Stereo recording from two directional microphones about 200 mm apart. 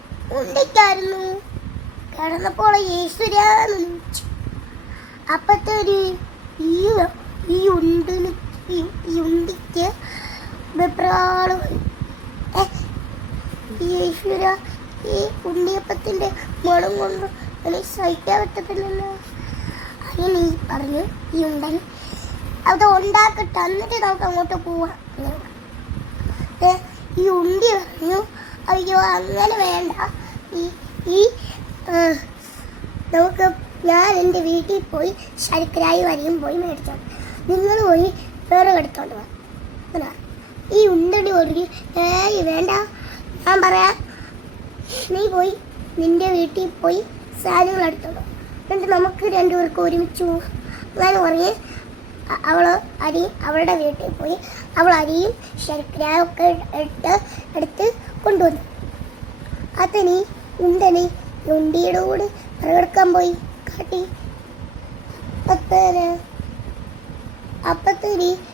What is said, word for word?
ഒന്നിക്കായിരുന്നു. കിടന്നപ്പോൾ ഈശ്വരാന്ന് അപ്പത്തെ ഒരു ഈ ഈ ഉണ്ടിന് ഈ ഉണ്ടിക്ക് വെപ്രാളം. ഈശ്വര, ഈ ഉണ്ണിയപ്പത്തിൻ്റെ മണം കൊണ്ട് എനിക്ക് സഹിക്കാൻ പറ്റത്തില്ലല്ലോ. അങ്ങനെ ഈ പറഞ്ഞു ഈ ഉണ്ടൻ അത് ഉണ്ടാക്കട്ടെ, എന്നിട്ട് നമുക്ക് അങ്ങോട്ട് പോവാം. ഈ ഉണ്ടി പറഞ്ഞു അയ്യോ അങ്ങനെ വേണ്ട, ഈ ഈ നമുക്ക് ഞാൻ എൻ്റെ വീട്ടിൽ പോയി ശർക്കരായി വരിയും പോയി മേടിച്ചോണ്ട് നിങ്ങൾ പോയി വേറെ എടുത്തോണ്ട് പോകാം. ഈ ഉണ്ടടി പറഞ്ഞു ഏയ് വേണ്ട, ഞാൻ പറയാം, നീ പോയി നിൻ്റെ വീട്ടിൽ പോയി സാധനങ്ങൾ എടുത്തോളൂ, എന്നിട്ട് നമുക്ക് രണ്ടുപേർക്കും ഒരുമിച്ച് പോകാം. അങ്ങനെ പറഞ്ഞ് അവൾ അരി അവളുടെ വീട്ടിൽ പോയി അവൾ അരിയും ശർക്കരയൊക്കെ ഇട്ട് എടുത്ത് കൊണ്ടുവന്നു. അതനി ഉണ്ടനി ഉണ്ടിയുടെ കൂടെ വിറകെടുക്കാൻ പോയി കാട്ടി. അപ്പത്തേന് അപ്പത്തേനി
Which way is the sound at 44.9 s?
10° right (ahead or behind).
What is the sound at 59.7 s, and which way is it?
A child's voice, 15° left (ahead or behind).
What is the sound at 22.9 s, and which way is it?
A child's voice, 15° left (ahead or behind).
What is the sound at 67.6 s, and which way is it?
A child's voice, 15° left (ahead or behind).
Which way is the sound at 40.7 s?
20° left (ahead or behind).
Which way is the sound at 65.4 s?
15° left (ahead or behind).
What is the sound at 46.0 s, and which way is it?
A child's voice, centre (ahead or behind).